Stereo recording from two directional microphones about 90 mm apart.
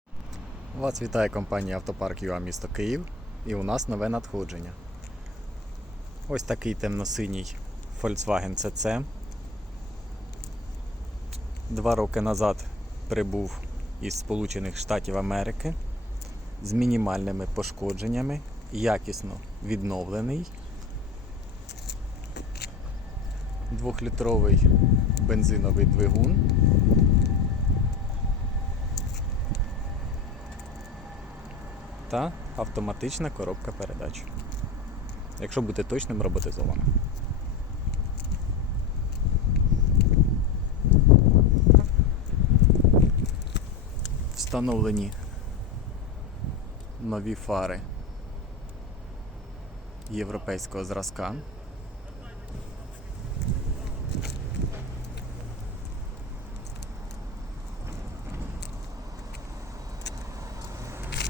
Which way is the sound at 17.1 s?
5° right (ahead or behind).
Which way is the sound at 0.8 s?
5° right (ahead or behind).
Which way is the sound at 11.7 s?
Centre (ahead or behind).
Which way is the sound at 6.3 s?
5° right (ahead or behind).